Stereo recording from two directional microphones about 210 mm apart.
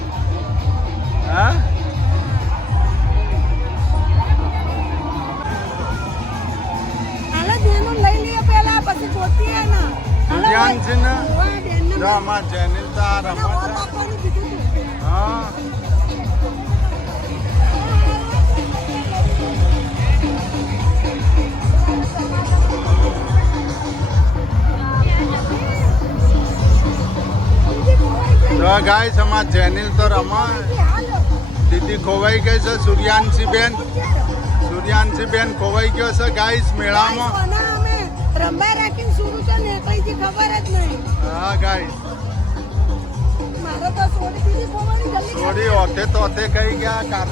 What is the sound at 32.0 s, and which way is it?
Speech, 5° right (ahead or behind).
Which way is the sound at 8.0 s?
10° right (ahead or behind).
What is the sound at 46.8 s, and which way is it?
Speech, 20° right (ahead or behind).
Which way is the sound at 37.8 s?
35° right (ahead or behind).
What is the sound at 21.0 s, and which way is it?
Music, 45° right (ahead or behind).